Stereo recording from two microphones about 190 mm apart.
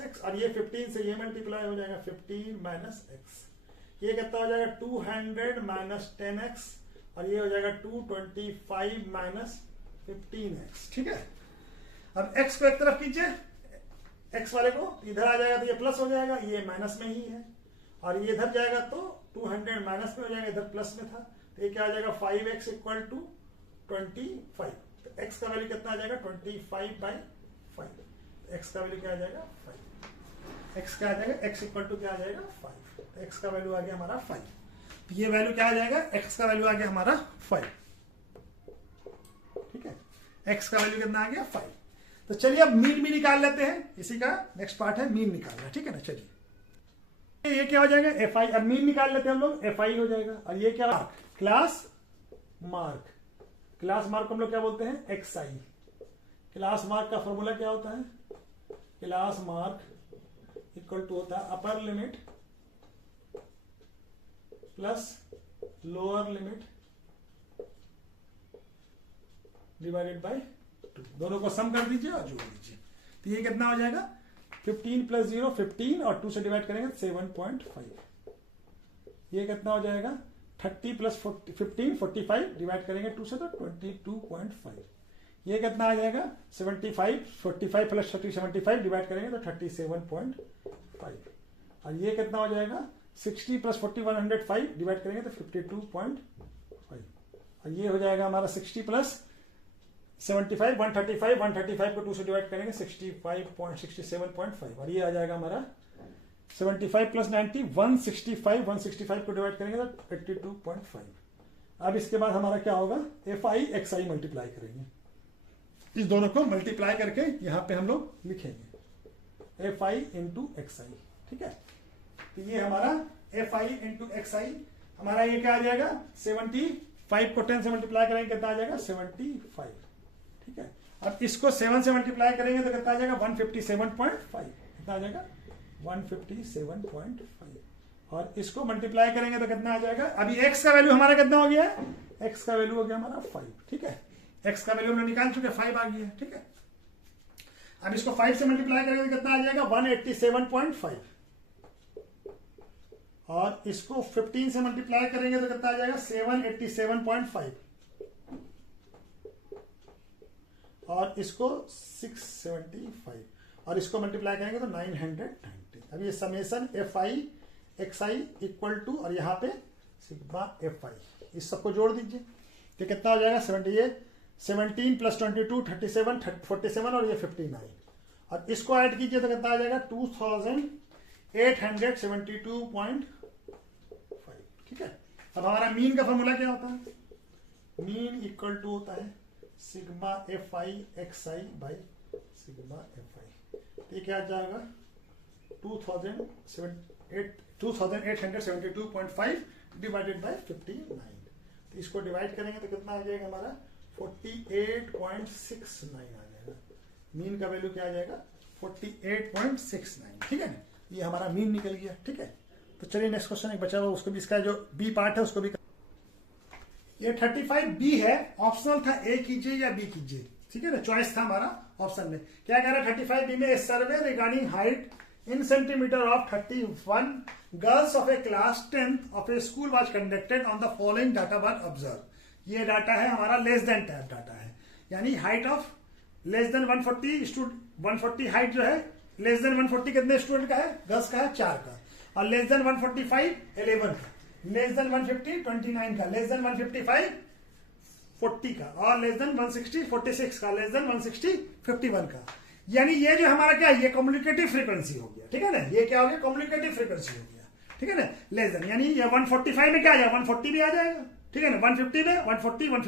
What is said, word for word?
X, और ये fifteen से ये मल्टीप्लाई हो जाएगा, फिफ्टीन माइनस एक्स, ये कितना हो जाएगा two hundred minus ten x, और ये हो जाएगा to twenty five minus fifteen x. ठीक है, अब x को एक तरफ कीजिए, x वाले को इधर आ जाएगा तो ये प्लस हो जाएगा, ये माइनस में ही है, और ये इधर जाएगा तो टू हंड्रेड माइनस में हो जाएगा, इधर प्लस में था, तो ये क्या आ जाएगा five x equal to twenty five, तो x का वैल्यू कितना आ जाएगा twenty five by five, x का वैल्यू क्या आ जाएगा फाइव, x क्या आ जाएगा x इक्वल टू क्या आ जाएगा फाइव, x का वैल्यू आ गया हमारा फाइव, तो ये वैल्यू क्या आ जाएगा x का वैल्यू आ गया हमारा फाइव। ठीक है, x का वैल्यू कितना आ गया फाइव। तो चलिए अब मीन भी निकाल लेते हैं, इसी का नेक्स्ट पार्ट है मीन निकालना। ठीक है ना, चलिए ये क्या हो जाएगा एफ आई, अब मीन निकाल लेते हैं हम लोग, एफ आई हो जाएगा, और ये क्या क्लास मार्क, क्लास मार्क को हम लोग क्या बोलते हैं एक्स आई, क्लास मार्क का फॉर्मूला क्या होता है, क्लास मार्क इक्वल टू होता है upper limit plus lower limit divided by two, दोनों को सम कर दीजिए और जोड़ दीजिए, तो ये कितना हो जाएगा फिफ्टीन प्लस जीरो फिफ्टीन, और टू से डिवाइड करेंगे सेवन पॉइंट फाइव, ये कितना हो जाएगा thirty plus fifteen forty five, divide करेंगे टू से तो ट्वेंटी टू पॉइंट फाइव, ये कितना आ जाएगा seventy five, forty five plus thirty seventy five, divide करेंगे तो थर्टी सेवन पॉइंट फाइव, और ये कितना हो जाएगा sixty plus forty one hundred five, divide करेंगे तो फिफ्टी टू पॉइंट फाइव, और ये हो जाएगा हमारा sixty plus seventy five, one thirty five, one thirty five को टू से डिवाइड करेंगे sixty five point sixty seven point five, और ये आ जाएगा हमारा seventy five plus ninety, one sixty five, one sixty five को डिवाइड करेंगे तो एट्टी टू पॉइंट फाइव। अब इसके बाद हमारा क्या होगा F I x I multiply करेंगे, इस दोनों को मल्टीप्लाई करके यहां पे हम लोग लिखेंगे एफ आई इंटू एक्स आई। ठीक है, तो ये हमारा एफ आई इंटू एक्स आई, हमारा ये क्या आ जाएगा सेवेंटी फाइव को टेन से मल्टीप्लाई करेंगे कितना आ जाएगा सेवेंटी फाइव। ठीक है, अब इसको सेवन से मल्टीप्लाई करेंगे तो कितना आ जाएगा one fifty seven point five, कितना आ जाएगा one fifty seven point five, और इसको मल्टीप्लाई करेंगे तो कितना आ जाएगा, अभी x का वैल्यू हमारा कितना हो गया है, x का वैल्यू हो गया हमारा फाइव। ठीक है, x का वैल्यू हमने निकाल चुके, फाइव आ गया है। ठीक है, अब इसको फाइव से मल्टीप्लाई करेंगे तो कितना आ जाएगा one eighty seven point five, और इसको फिफ्टीन से मल्टीप्लाई करेंगे तो कितना आ जाएगा seven eighty seven point five, और इसको सिक्स सेवेंटी फाइव, और इसको मल्टीप्लाई करेंगे तो नाइन हंड्रेड नाइंटी। अब ये summation F I x I equal to, और यहाँ पे सिग्मा एफ आई, इस सबको जोड़ दीजिए तो कितना हो जाएगा सेवेंटी, ये seventeen plus twenty two thirty seven, forty seven, और ये फिफ्टी नाइन, और इसको ऐड कीजिए तो कितना आ जाएगा two thousand eight hundred seventy two point five. ठीक है, अब हमारा मीन का फॉर्मूला क्या होता है, मीन इक्वल टू होता है sigma F I x I by sigma F I, तो ये क्या आ जाएगा two thousand eight hundred seventy two point five divided by fifty nine, तो इसको डिवाइड करेंगे तो कितना आ जाएगा हमारा forty eight point six nine आ जाएगा, मीन का वैल्यू क्या आ जाएगा forty eight point six nine. ठीक है ना, ये हमारा मीन निकल गया। ठीक है, तो चलिए नेक्स्ट क्वेश्चन एक बचा हुआ, उसको भी, इसका जो बी पार्ट है उसको भी, ये थर्टी फाइव बी है, ऑप्शनल था ए कीजिए या बी कीजिए। ठीक है ना, चॉइस था हमारा ऑप्शन में, क्या कह रहा है थर्टी फाइव बी में सर्वे regarding height in centimetre of thirty one girls of A class tenth of A school was conducted on the following data were observe. ये डाटा है हमारा लेस देन टाइप डाटा है, यानी height of less than one forty student, one forty height जो है less than one forty कितने student का है, गर्ल्स का है चार का, और less than one forty five eleven का, less than one fifty twenty nine का, less than one fifty five forty का, और less than one sixty forty six का, less than one sixty fifty one का। यानी ये जो हमारा क्या है, ये कम्युनिकेटिव फ्रीक्वेंसी हो गया। ठीक है ना, ये क्या हो गया कम्युनिकेटिव फ्रीक्वेंसी हो गया। ठीक है ना, लेस देन यानी ये वन फोर्टी फाइव में क्या आ जाएगा वन फोर्टी भी आ जाएगा। ठीक है ना, वन फिफ्टी में वन फोर्टी वन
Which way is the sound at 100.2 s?
25° right (ahead or behind).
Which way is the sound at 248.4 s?
55° left (ahead or behind).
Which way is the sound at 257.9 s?
55° left (ahead or behind).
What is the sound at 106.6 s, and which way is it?
Speech, 30° right (ahead or behind).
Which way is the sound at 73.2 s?
70° right (ahead or behind).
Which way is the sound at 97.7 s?
25° right (ahead or behind).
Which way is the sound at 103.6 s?
10° right (ahead or behind).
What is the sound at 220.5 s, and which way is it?
A man's voice, 45° left (ahead or behind).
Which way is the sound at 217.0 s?
25° left (ahead or behind).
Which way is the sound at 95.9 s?
15° right (ahead or behind).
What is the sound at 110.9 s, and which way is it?
Speech, 20° right (ahead or behind).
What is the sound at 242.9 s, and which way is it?
Speech, 55° left (ahead or behind).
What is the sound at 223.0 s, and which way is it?
A man's voice, 50° left (ahead or behind).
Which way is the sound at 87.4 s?
25° right (ahead or behind).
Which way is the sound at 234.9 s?
60° left (ahead or behind).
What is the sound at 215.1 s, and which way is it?
Speech, 10° left (ahead or behind).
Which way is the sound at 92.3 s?
20° right (ahead or behind).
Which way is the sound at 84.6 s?
25° right (ahead or behind).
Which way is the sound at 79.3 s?
30° right (ahead or behind).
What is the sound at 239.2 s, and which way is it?
A man's voice, 60° left (ahead or behind).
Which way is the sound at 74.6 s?
30° right (ahead or behind).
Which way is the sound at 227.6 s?
50° left (ahead or behind).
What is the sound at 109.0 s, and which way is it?
Speech, 10° right (ahead or behind).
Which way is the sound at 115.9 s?
55° right (ahead or behind).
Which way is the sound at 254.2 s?
55° left (ahead or behind).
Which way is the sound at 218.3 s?
50° left (ahead or behind).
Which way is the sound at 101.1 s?
15° right (ahead or behind).